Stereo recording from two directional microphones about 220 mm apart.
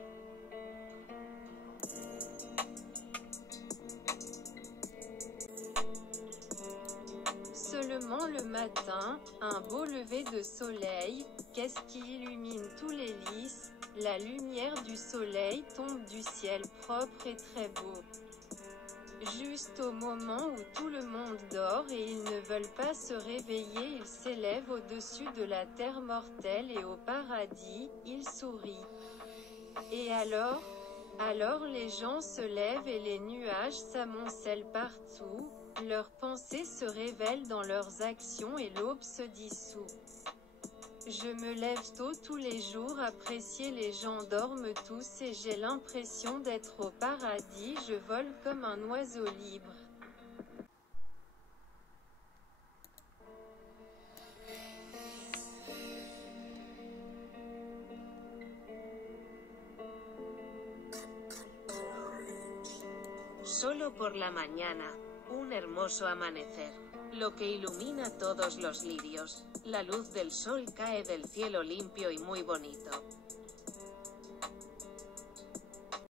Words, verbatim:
Seulement le matin, un beau lever de soleil, qu'est-ce qui illumine tous les lys? La lumière du soleil tombe du ciel propre et très beau. Juste au moment où tout le monde dort et ils ne veulent pas se réveiller, il s'élève au-dessus de la terre mortelle et au paradis, il sourit. Et alors? Alors les gens se lèvent et les nuages s'amoncellent partout, leurs pensées se révèlent dans leurs actions et l'aube se dissout. Je me lève tôt tous les jours, apprécier les gens dorment tous et j'ai l'impression d'être au paradis, je vole comme un oiseau libre. Solo por la mañana, un hermoso amanecer, lo que ilumina todos los lirios, la luz del sol cae del cielo limpio y muy bonito.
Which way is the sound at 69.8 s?
Centre (ahead or behind).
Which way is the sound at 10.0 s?
25° right (ahead or behind).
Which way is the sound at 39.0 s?
30° right (ahead or behind).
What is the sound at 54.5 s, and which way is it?
Music, centre (ahead or behind).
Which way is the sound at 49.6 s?
5° right (ahead or behind).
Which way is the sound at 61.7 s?
15° right (ahead or behind).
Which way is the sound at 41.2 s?
Centre (ahead or behind).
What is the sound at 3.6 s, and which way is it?
Music, 15° left (ahead or behind).